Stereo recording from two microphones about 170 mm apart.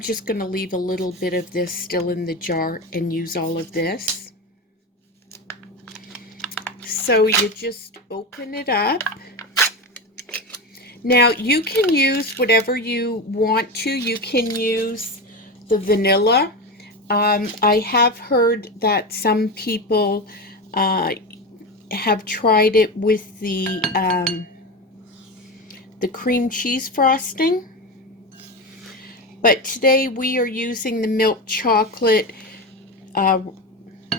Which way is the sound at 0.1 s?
60° left (ahead or behind).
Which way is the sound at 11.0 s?
70° left (ahead or behind).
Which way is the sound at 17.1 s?
65° left (ahead or behind).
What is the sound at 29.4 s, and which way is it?
Speech, 55° left (ahead or behind).